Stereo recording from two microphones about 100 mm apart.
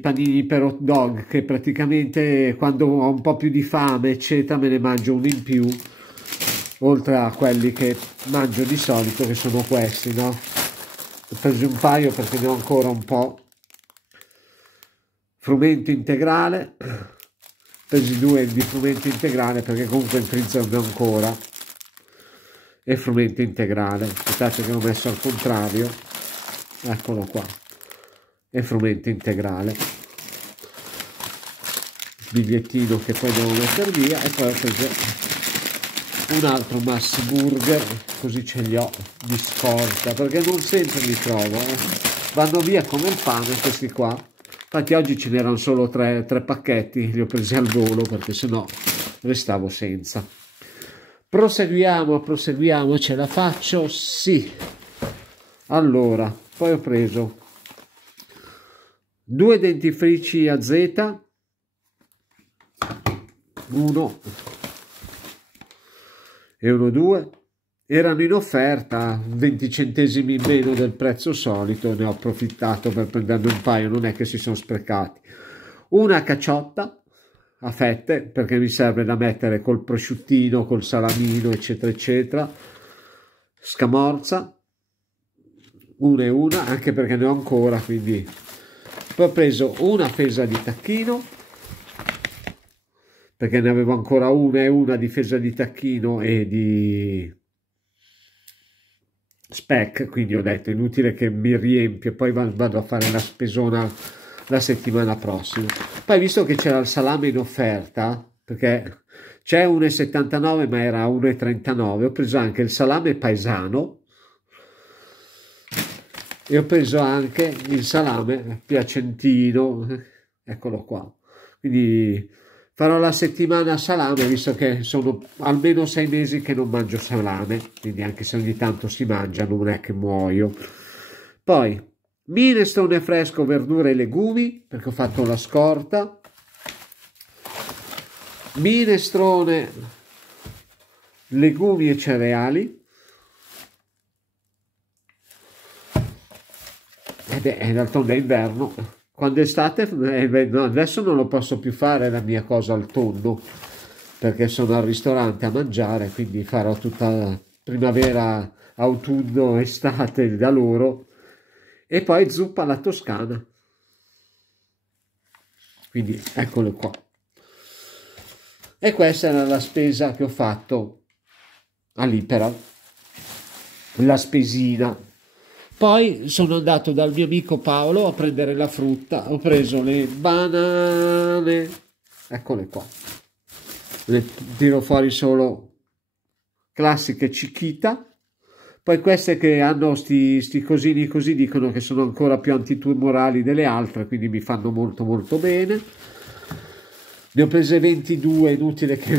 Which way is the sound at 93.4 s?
20° right (ahead or behind).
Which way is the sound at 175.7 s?
75° right (ahead or behind).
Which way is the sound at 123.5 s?
40° right (ahead or behind).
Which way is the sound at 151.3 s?
45° right (ahead or behind).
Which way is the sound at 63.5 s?
35° right (ahead or behind).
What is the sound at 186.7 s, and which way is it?
Speech, 25° right (ahead or behind).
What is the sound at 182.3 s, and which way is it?
Speech, 35° right (ahead or behind).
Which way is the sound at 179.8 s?
75° right (ahead or behind).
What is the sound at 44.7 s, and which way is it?
Speech, 25° right (ahead or behind).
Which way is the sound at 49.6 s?
30° right (ahead or behind).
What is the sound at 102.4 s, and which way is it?
Speech, 40° right (ahead or behind).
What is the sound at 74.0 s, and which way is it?
Speech, 35° right (ahead or behind).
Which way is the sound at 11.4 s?
30° right (ahead or behind).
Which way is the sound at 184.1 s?
50° right (ahead or behind).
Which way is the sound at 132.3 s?
25° right (ahead or behind).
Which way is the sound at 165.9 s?
45° right (ahead or behind).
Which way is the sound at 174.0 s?
30° right (ahead or behind).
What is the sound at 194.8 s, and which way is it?
Speech, 45° right (ahead or behind).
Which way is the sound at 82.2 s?
20° right (ahead or behind).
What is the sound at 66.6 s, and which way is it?
Speech, 25° right (ahead or behind).